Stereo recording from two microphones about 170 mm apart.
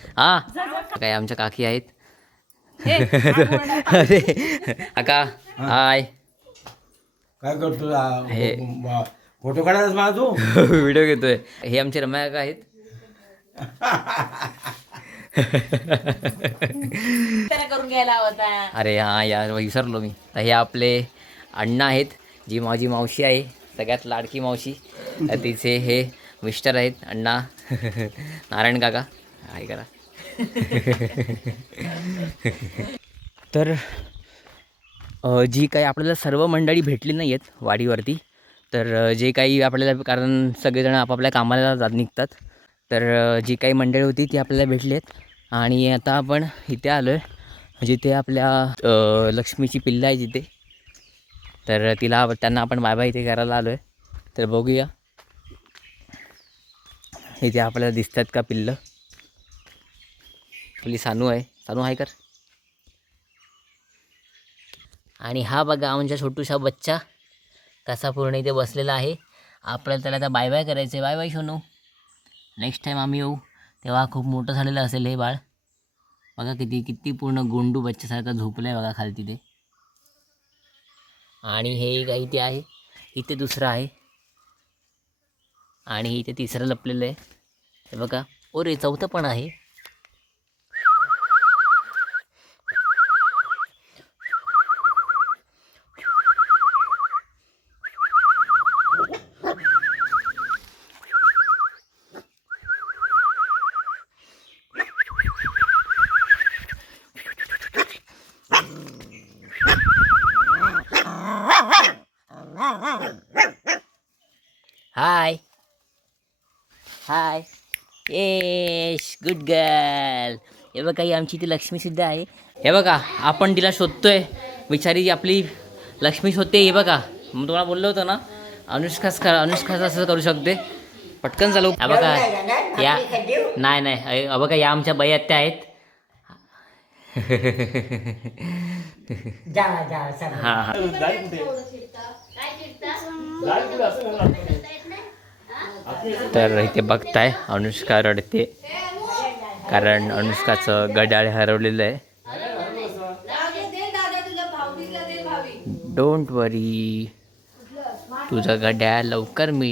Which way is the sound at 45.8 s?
35° left (ahead or behind).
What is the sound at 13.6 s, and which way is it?
Speech, 5° right (ahead or behind).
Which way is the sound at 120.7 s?
5° right (ahead or behind).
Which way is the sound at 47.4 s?
25° left (ahead or behind).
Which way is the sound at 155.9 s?
15° right (ahead or behind).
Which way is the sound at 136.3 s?
10° left (ahead or behind).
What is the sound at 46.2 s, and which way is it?
Speech, centre (ahead or behind).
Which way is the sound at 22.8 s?
15° left (ahead or behind).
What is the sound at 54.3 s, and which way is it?
Speech, 25° left (ahead or behind).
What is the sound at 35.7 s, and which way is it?
Speech, 15° left (ahead or behind).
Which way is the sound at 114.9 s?
Centre (ahead or behind).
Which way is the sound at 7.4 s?
Centre (ahead or behind).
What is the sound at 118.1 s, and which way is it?
Speech, centre (ahead or behind).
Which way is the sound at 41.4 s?
10° left (ahead or behind).